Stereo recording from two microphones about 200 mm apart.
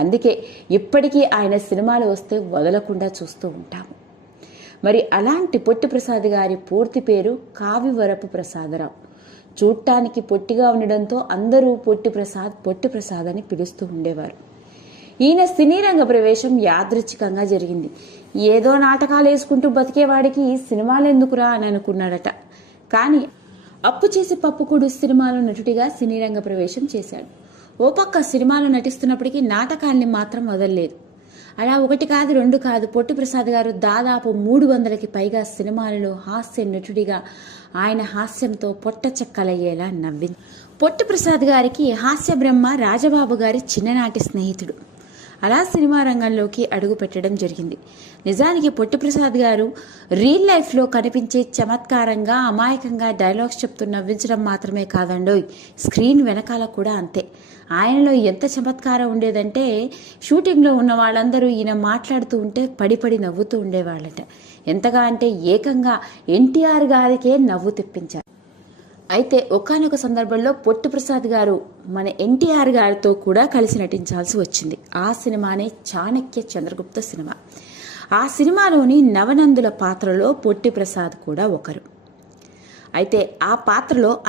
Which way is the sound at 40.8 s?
70° right (ahead or behind).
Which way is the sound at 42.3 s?
75° right (ahead or behind).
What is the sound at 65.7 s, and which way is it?
A woman's voice, 55° right (ahead or behind).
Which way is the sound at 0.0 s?
50° right (ahead or behind).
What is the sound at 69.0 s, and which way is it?
A woman's voice, 65° right (ahead or behind).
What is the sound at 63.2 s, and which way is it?
A woman's voice, 60° right (ahead or behind).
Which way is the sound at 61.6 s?
90° right.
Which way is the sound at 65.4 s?
90° right.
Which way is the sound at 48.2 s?
90° right.